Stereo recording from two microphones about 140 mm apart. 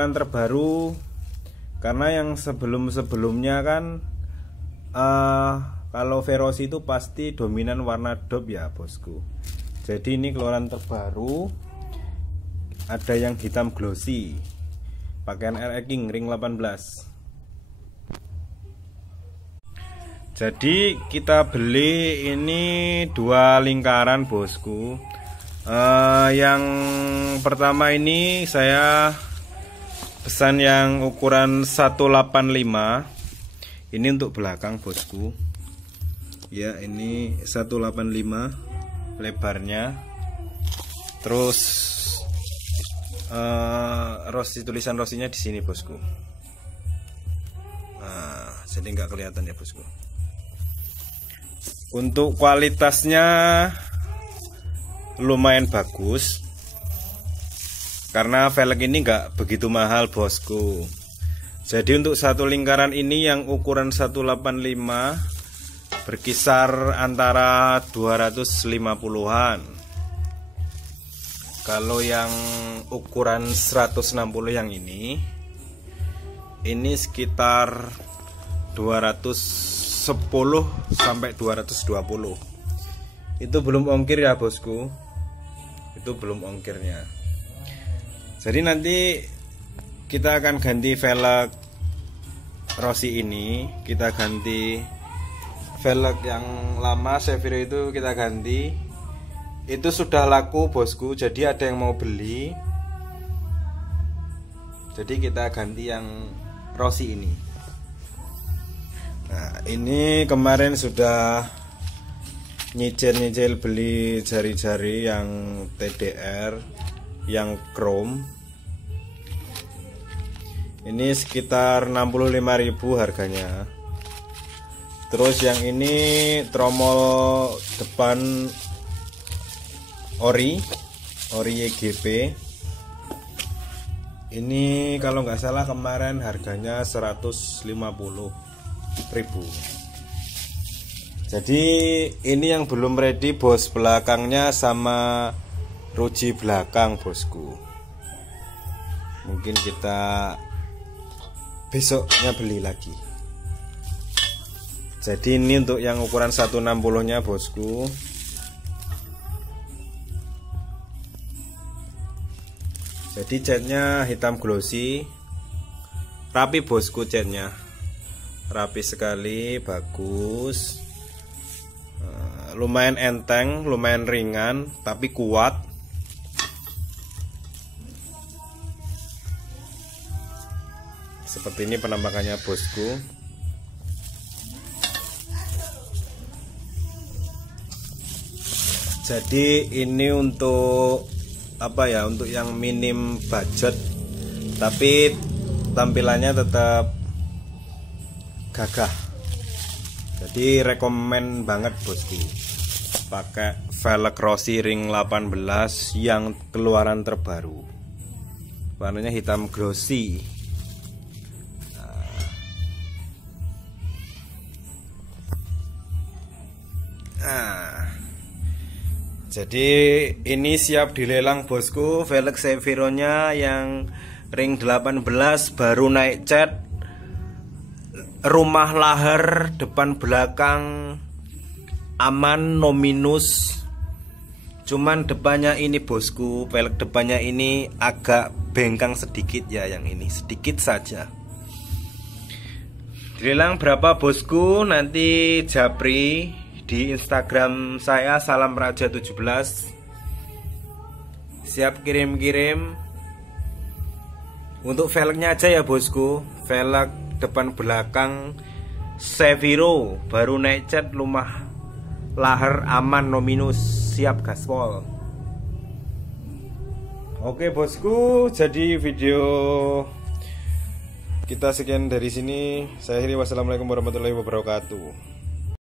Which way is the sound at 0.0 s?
15° left (ahead or behind).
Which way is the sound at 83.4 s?
15° left (ahead or behind).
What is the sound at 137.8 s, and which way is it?
Speech, 10° left (ahead or behind).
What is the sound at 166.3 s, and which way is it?
Speech, centre (ahead or behind).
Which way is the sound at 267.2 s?
10° left (ahead or behind).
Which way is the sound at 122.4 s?
15° left (ahead or behind).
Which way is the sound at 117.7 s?
10° left (ahead or behind).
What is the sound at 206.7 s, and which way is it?
Speech, 20° left (ahead or behind).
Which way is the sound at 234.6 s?
10° right (ahead or behind).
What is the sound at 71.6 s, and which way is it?
Speech, centre (ahead or behind).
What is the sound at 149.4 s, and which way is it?
Speech, 15° left (ahead or behind).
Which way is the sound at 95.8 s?
20° left (ahead or behind).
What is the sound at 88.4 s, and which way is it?
Speech, 15° left (ahead or behind).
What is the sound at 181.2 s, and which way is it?
Speech, 5° left (ahead or behind).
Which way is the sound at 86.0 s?
10° left (ahead or behind).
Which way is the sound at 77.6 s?
Centre (ahead or behind).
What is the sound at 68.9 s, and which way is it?
Speech, 15° left (ahead or behind).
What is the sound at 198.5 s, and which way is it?
Mantra, 5° left (ahead or behind).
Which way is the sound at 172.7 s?
5° left (ahead or behind).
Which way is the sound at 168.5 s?
Centre (ahead or behind).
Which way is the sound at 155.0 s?
20° left (ahead or behind).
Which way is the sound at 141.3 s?
20° left (ahead or behind).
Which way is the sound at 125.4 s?
15° left (ahead or behind).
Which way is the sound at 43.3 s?
10° left (ahead or behind).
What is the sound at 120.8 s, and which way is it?
Speech, 10° left (ahead or behind).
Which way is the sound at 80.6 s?
5° right (ahead or behind).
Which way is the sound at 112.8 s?
10° left (ahead or behind).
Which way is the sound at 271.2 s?
Centre (ahead or behind).